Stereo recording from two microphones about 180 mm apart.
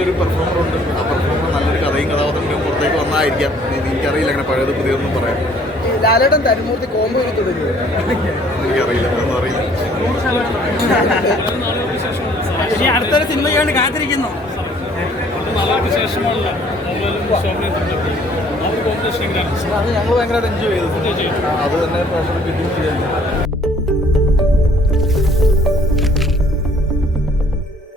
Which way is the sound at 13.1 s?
15° left (ahead or behind).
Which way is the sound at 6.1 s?
60° left (ahead or behind).